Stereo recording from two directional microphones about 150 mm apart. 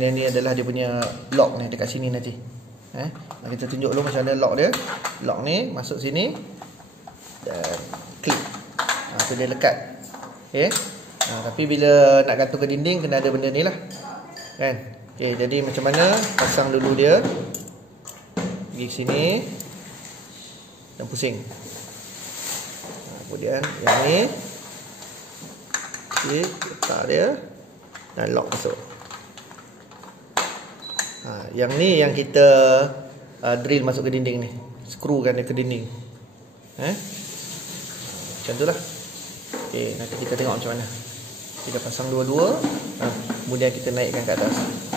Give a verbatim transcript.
Dan ni adalah dia punya lock ni dekat sini nanti. Eh, kita tunjuk dulu macam mana lock dia. Lock ni masuk sini dan klik. Ha, tu dia lekat. Okey. Ha, tapi bila nak gantung ke dinding kena ada benda ni lah. Kan? Okey, jadi macam mana pasang dulu dia. Pergi sini dan pusing. Ha, kemudian yang ni okey, letak dia dan lock masuk. Ha, yang ni yang kita uh, drill masuk ke dinding ni. Skrukan dia ke dinding. Eh? Macam tu lah. Okay, nanti kita tengok macam mana. Kita pasang dua-dua. Ha, kemudian kita naikkan ke atas.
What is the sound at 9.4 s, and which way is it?
Speech, 30° right (ahead or behind).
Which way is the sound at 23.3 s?
45° right (ahead or behind).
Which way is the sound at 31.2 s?
55° right (ahead or behind).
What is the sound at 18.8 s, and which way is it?
Speech, 45° right (ahead or behind).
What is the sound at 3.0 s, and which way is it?
Speech, 45° right (ahead or behind).